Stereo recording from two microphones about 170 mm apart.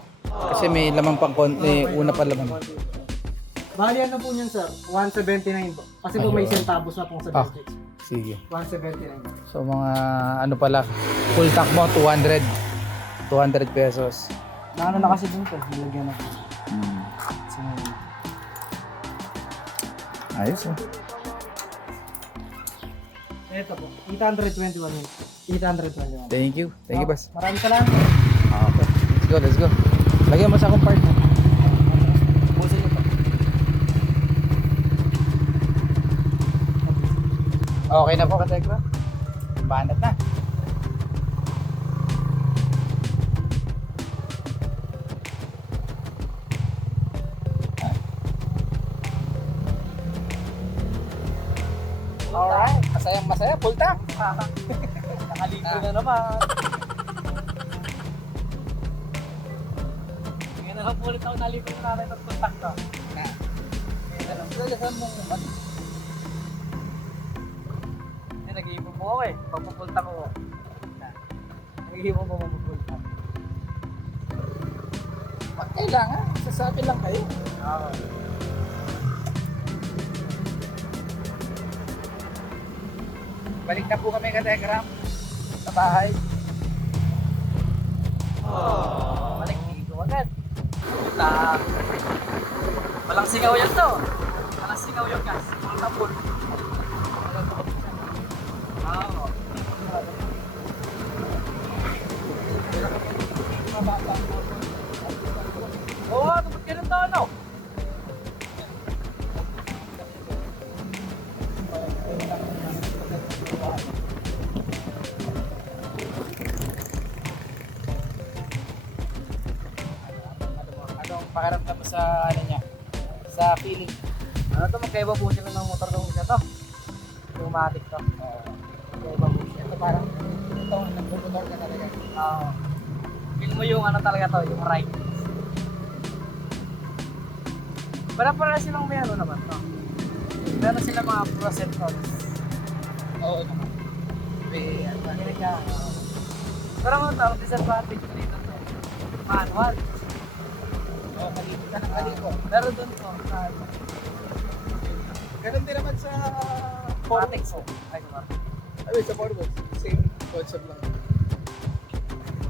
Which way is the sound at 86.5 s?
Centre (ahead or behind).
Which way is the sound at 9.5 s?
5° left (ahead or behind).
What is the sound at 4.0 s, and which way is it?
Speech, centre (ahead or behind).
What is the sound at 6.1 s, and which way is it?
Speech, 25° left (ahead or behind).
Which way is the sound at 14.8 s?
Centre (ahead or behind).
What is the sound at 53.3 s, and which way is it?
Speech, 25° left (ahead or behind).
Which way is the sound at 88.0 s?
Centre (ahead or behind).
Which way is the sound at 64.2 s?
Centre (ahead or behind).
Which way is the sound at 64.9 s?
Centre (ahead or behind).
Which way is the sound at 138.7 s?
15° right (ahead or behind).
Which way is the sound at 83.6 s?
10° left (ahead or behind).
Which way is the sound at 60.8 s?
30° right (ahead or behind).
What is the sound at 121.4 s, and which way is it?
Speech, 20° left (ahead or behind).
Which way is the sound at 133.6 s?
5° right (ahead or behind).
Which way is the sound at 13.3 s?
15° left (ahead or behind).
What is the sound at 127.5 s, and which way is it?
Speech, centre (ahead or behind).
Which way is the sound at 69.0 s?
15° right (ahead or behind).